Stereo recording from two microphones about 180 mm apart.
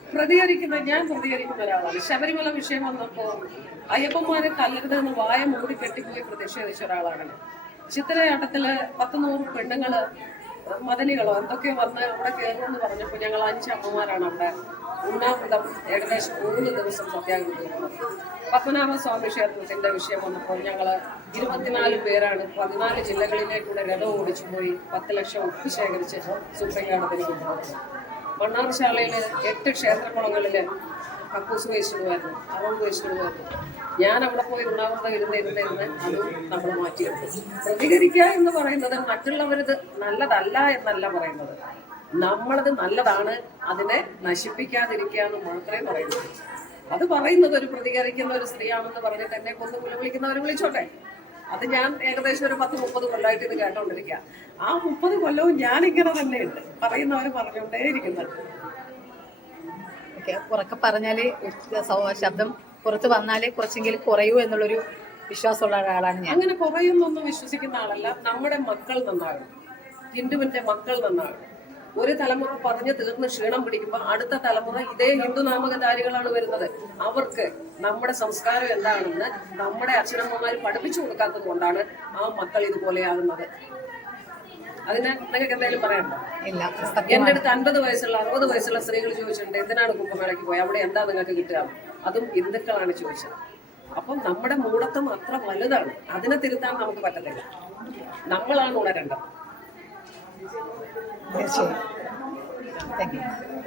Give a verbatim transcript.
പ്രതികരിക്കുന്ന ഞാൻ പ്രതികരിക്കുന്ന ഒരാളാണ്. ശബരിമല വിഷയം വന്നപ്പോ അയ്യപ്പന്മാരെ കല്ലരുതെന്ന് വായ മൂടി കെട്ടിപ്പോയി പ്രതിഷേധിച്ച ഒരാളാണ്. ചിത്രയാട്ടത്തില് പത്ത് നൂറ് പെണ്ണുങ്ങള് മദനികളോ എന്തൊക്കെയോ വന്ന് അവിടെ കയറുമെന്ന് പറഞ്ഞപ്പോ ഞങ്ങൾ അഞ്ച് അമ്മമാരാണ് അവിടെ ഉണ്ണാവൃതം ഏകദേശം മൂന്ന് ദിവസം സത്യാഗ്രഹിക്കുന്നത്. പത്മനാഭസ്വാമി ക്ഷേത്രത്തിന്റെ വിഷയം വന്നപ്പോൾ ഞങ്ങള് ഇരുപത്തിനാല് പേരാണ് പതിനാല് ജില്ലകളിലേക്കൂടെ രഥം ഓടിച്ചു പോയി പത്ത് ലക്ഷം ഉപ്പ് ശേഖരിച്ച് സുപ്രീം കോടതിയിൽ കൊണ്ടുപോകുന്നത്. മണ്ണാർശാലയില് എട്ട് ക്ഷേത്രകുളങ്ങളില് കക്കൂസ് വേസ്റ്റിടുമായിരുന്നു, അറവ് വേസ്റ്റിടുമായിരുന്നു. ഞാൻ അവിടെ പോയി ഉണ്ണാവൃതം ഇരുന്ന് ഇരുന്നിരുന്ന് അതും നമ്മൾ മാറ്റിയെടുത്തു. പ്രതികരിക്കുക എന്ന് പറയുന്നത് മറ്റുള്ളവരത് നല്ലതല്ല എന്നല്ല പറയുന്നത്, നമ്മളത് നല്ലതാണ്, അതിനെ നശിപ്പിക്കാതിരിക്കുക എന്ന് മാത്രമേ പറയുള്ളൂ. അത് പറയുന്നത് ഒരു പ്രതികരിക്കുന്ന ഒരു സ്ത്രീയാണെന്ന് പറഞ്ഞിട്ട് എന്നെ കൊന്നു വിളിക്കുന്നവർ വിളിച്ചോട്ടെ. അത് ഞാൻ ഏകദേശം ഒരു പത്ത് മുപ്പത് കൊല്ലമായിട്ട് ഇത് കേട്ടോണ്ടിരിക്കുക. ആ മുപ്പത് കൊല്ലവും ഞാനിങ്ങനെ തന്നെയുണ്ട്, പറയുന്നവർ പറഞ്ഞുകൊണ്ടേ ഇരിക്കുന്നുണ്ട്. ഉറക്കെ പറഞ്ഞാല് ശബ്ദം പുറത്ത് വന്നാലേ കുറച്ചെങ്കിലും കുറയൂ എന്നുള്ളൊരു വിശ്വാസമുള്ള ഒരാളാണ് ഞാൻ. അങ്ങനെ കുറയുന്നൊന്നും വിശ്വസിക്കുന്ന ആളല്ല. നമ്മുടെ മക്കൾ നന്നാകും, ഹിന്ദുവിന്റെ മക്കൾ നന്നാകും. ഒരു തലമുറ പറഞ്ഞു തീർന്ന് ക്ഷീണം പിടിക്കുമ്പോൾ അടുത്ത തലമുറ ഇതേ ഹിന്ദു നാമകധാരികളാണ് വരുന്നത്. അവർക്ക് നമ്മുടെ സംസ്കാരം എന്താണെന്ന് നമ്മുടെ അച്ഛനമ്മമാർ പഠിപ്പിച്ചു കൊടുക്കാത്തത് കൊണ്ടാണ് ആ മക്കൾ ഇതുപോലെയാകുന്നത്. അതിന് നിങ്ങൾക്ക് എന്തെങ്കിലും പറയാനുണ്ടോ? ഇല്ല. എന്റെ അടുത്ത് അൻപത് വയസ്സുള്ള അറുപത് വയസ്സുള്ള സ്ത്രീകൾ ചോദിച്ചിട്ടുണ്ട്, എന്തിനാണ് കുംഭമേളയ്ക്ക് പോയി, അവിടെ എന്താ നിങ്ങൾക്ക് കിട്ടുക? അതും ഹിന്ദുക്കളാണ് ചോദിച്ചത്. അപ്പം നമ്മുടെ മൂഢത്വം അത്ര വലുതാണ്, അതിനെ തിരുത്താൻ നമുക്ക് പറ്റത്തില്ല. നമ്മളാണ് ഉണരേണ്ടത്. തീർച്ചയായും. Thank you.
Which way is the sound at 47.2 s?
15° left (ahead or behind).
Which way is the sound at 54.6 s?
15° left (ahead or behind).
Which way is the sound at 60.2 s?
5° left (ahead or behind).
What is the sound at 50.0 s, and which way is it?
A woman's voice, 15° left (ahead or behind).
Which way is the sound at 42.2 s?
15° left (ahead or behind).